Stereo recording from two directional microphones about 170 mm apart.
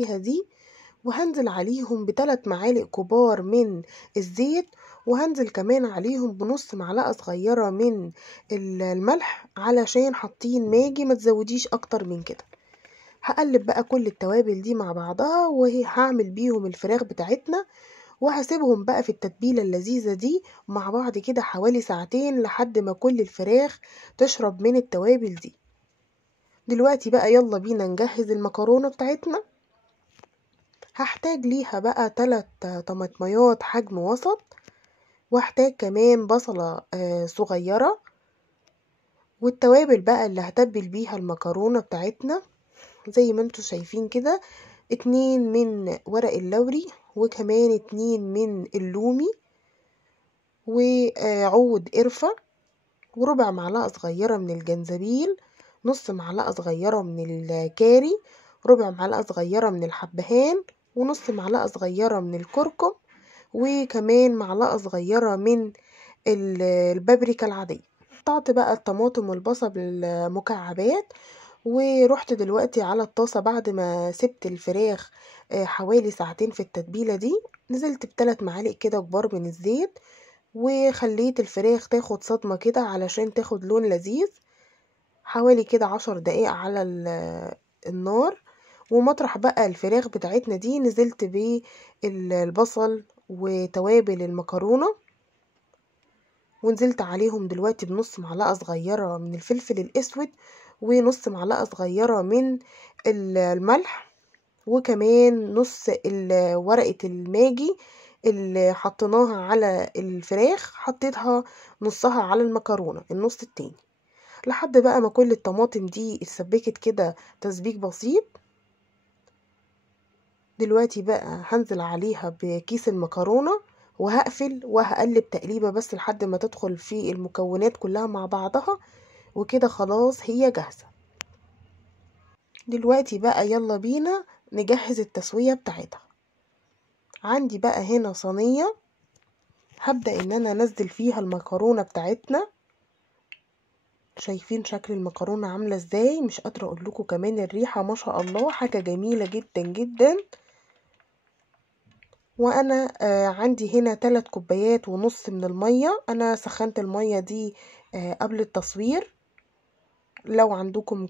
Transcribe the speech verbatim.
دي، وهنزل عليهم بثلاث معالق كبار من الزيت، وهنزل كمان عليهم بنص معلقة صغيرة من الملح علشان حاطين ماجي، ما تزوديش اكتر من كده. هقلب بقى كل التوابل دي مع بعضها، وهعمل بيهم الفراخ بتاعتنا، وهسيبهم بقى في التتبيلة اللذيذة دي مع بعض كده حوالي ساعتين لحد ما كل الفراخ تشرب من التوابل دي. دلوقتي بقى يلا بينا نجهز المكرونة بتاعتنا. هحتاج ليها بقى تلات طماطميات حجم وسط، واحتاج كمان بصلة صغيرة، والتوابل بقى اللي هتبل بيها المكرونة بتاعتنا زي ما انتوا شايفين كده، اتنين من ورق اللوري، وكمان اتنين من اللومي، وعود قرفة، وربع معلقة صغيرة من الجنزبيل، نص معلقة صغيرة من الكاري، ربع معلقة صغيرة من الحبهان، ونص معلقة صغيرة من الكركم، وكمان معلقة صغيرة من البابريكا العادية. قطعت بقى الطماطم والبصل مكعبات، ورحت دلوقتي على الطاسة بعد ما سبت الفراخ حوالي ساعتين في التتبيلة دي، نزلت بثلاث معالق كده كبار من الزيت، وخليت الفراخ تاخد صدمة كده علشان تاخد لون لذيذ حوالي كده عشر دقايق على النار. ومطرح بقى الفراخ بتاعتنا دي نزلت بالبصل وتوابل المكرونة، ونزلت عليهم دلوقتي بنص معلقة صغيرة من الفلفل الاسود، ونص معلقة صغيرة من الملح، وكمان نص ورقة الماجي اللي حطيناها على الفراخ، حطيتها نصها على المكرونة النص التاني، لحد بقى ما كل الطماطم دي اتسبكت كده تسبيك بسيط. دلوقتي بقى هنزل عليها بكيس المكرونة، وهقفل وهقلب تقليبة بس لحد ما تدخل في المكونات كلها مع بعضها، وكده خلاص هي جاهزة. دلوقتي بقى يلا بينا نجهز التسوية بتاعتها. عندي بقى هنا صينية، هبدأ ان انا انزل فيها المكرونة بتاعتنا. شايفين شكل المكرونة عاملة ازاي؟ مش قادرة اقول لكم، كمان الريحة ما شاء الله حاجة جميلة جدا جدا. وانا آه عندي هنا ثلاث كوبايات ونص من المية، انا سخنت المية دي آه قبل التصوير. لو عندكم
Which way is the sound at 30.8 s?
20° left (ahead or behind).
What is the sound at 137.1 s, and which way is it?
Speech, 25° left (ahead or behind).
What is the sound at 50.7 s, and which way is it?
Speech, 20° left (ahead or behind).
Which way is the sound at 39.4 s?
20° left (ahead or behind).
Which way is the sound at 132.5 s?
20° left (ahead or behind).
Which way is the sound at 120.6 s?
20° left (ahead or behind).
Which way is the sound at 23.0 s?
20° left (ahead or behind).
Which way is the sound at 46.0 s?
20° left (ahead or behind).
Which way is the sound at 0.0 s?
25° left (ahead or behind).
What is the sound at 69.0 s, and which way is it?
Speech, 20° left (ahead or behind).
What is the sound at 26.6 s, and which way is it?
Speech, 20° left (ahead or behind).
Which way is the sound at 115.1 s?
15° left (ahead or behind).